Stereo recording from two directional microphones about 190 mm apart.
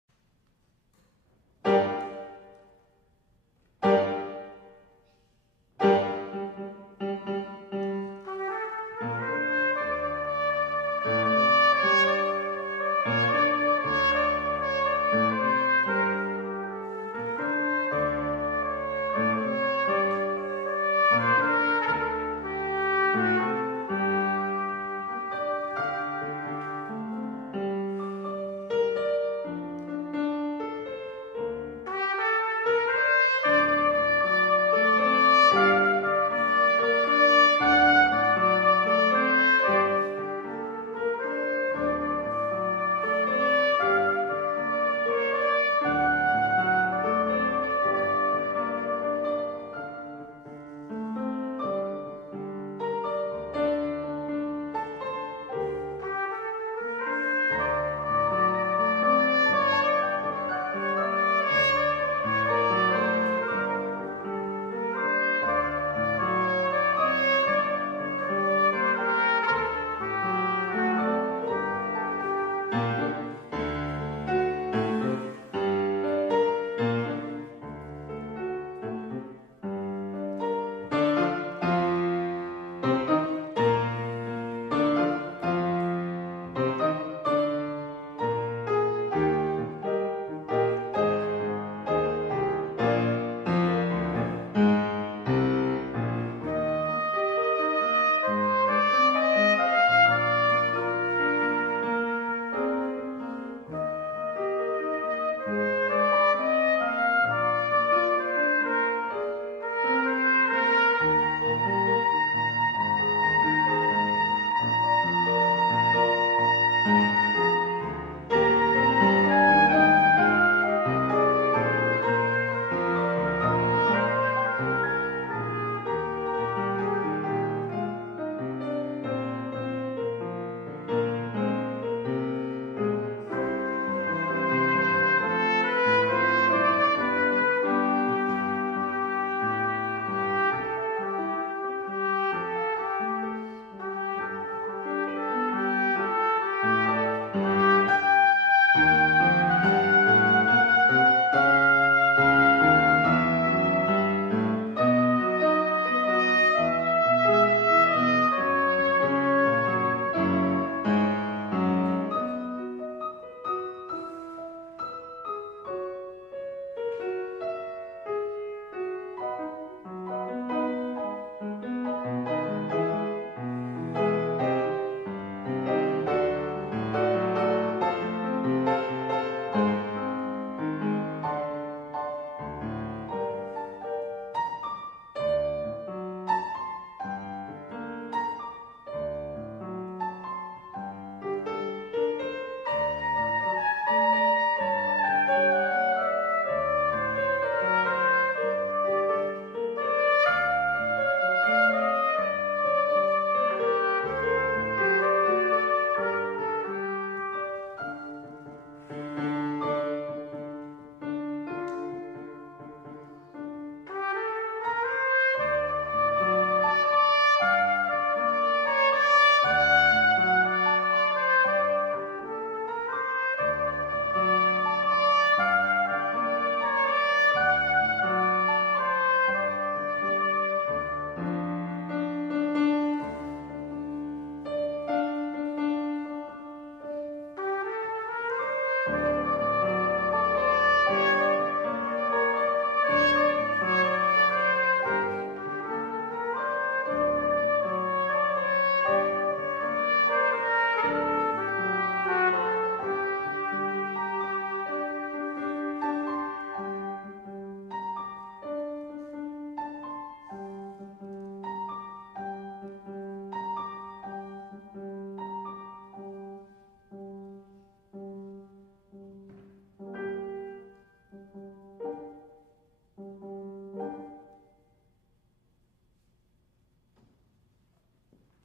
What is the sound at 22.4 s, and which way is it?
Music, 20° left (ahead or behind).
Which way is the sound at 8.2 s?
15° left (ahead or behind).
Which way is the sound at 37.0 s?
15° left (ahead or behind).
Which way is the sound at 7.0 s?
5° left (ahead or behind).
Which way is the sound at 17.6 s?
20° left (ahead or behind).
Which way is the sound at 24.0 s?
15° left (ahead or behind).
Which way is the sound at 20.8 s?
15° left (ahead or behind).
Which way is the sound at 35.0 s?
15° left (ahead or behind).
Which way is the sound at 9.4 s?
15° left (ahead or behind).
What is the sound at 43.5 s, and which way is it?
Music, 15° left (ahead or behind).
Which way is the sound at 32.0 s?
15° left (ahead or behind).